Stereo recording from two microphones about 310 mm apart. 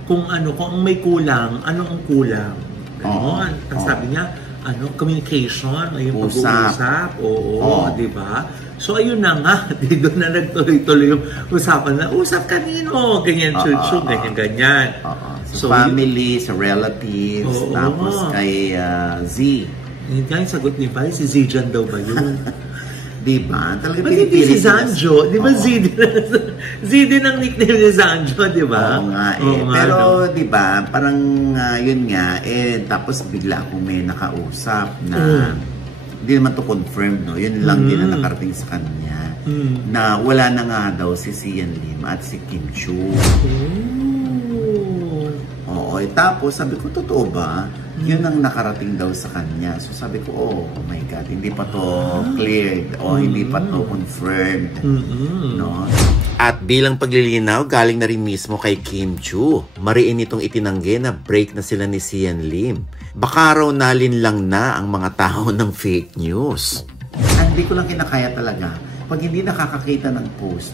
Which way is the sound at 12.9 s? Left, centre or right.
Centre.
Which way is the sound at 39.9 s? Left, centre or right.
Centre.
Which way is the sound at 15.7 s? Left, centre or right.
Centre.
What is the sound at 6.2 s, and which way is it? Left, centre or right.
Music, centre.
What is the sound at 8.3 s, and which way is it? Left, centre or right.
A man's voice, left.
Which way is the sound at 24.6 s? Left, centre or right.
Centre.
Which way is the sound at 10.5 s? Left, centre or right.
Centre.